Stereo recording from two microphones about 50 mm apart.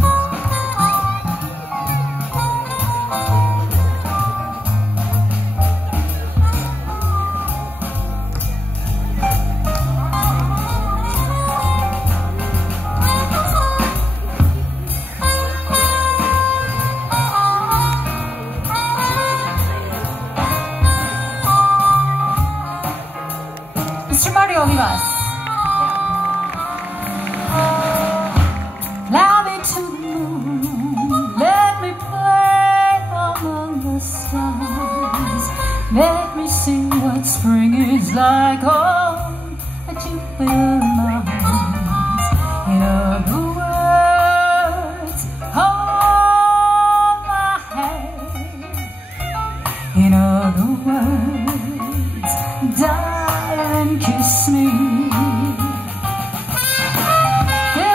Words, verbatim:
Mister Mario Vivas. Fly me to the moon, let me play among the stars. Let me see what spring is like on a Jupiter Mars. In other words, hold my hand. In other words, die and kiss me.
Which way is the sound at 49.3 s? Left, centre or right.
Right.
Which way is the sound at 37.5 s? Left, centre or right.
Centre.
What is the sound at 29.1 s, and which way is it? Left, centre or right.
Music, right.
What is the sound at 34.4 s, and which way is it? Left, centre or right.
Music, right.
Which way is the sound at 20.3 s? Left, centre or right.
Right.